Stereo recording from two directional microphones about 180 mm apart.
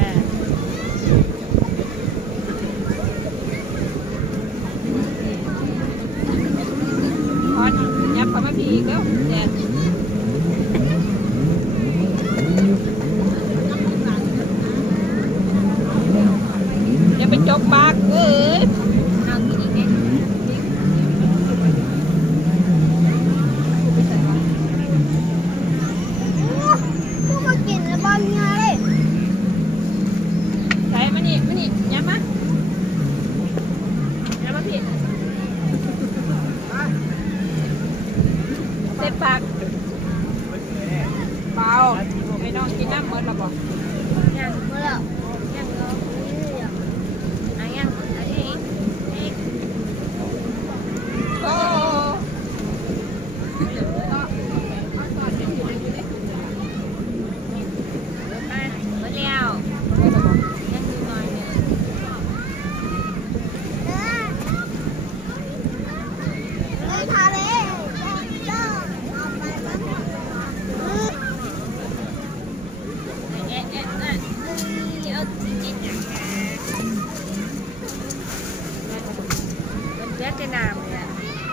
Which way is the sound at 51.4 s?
35° right (ahead or behind).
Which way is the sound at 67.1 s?
25° right (ahead or behind).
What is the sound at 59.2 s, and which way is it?
Vehicle, 10° right (ahead or behind).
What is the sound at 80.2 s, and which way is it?
Vehicle, 5° right (ahead or behind).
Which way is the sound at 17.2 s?
30° right (ahead or behind).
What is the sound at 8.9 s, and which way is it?
Vehicle, 25° right (ahead or behind).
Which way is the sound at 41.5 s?
30° right (ahead or behind).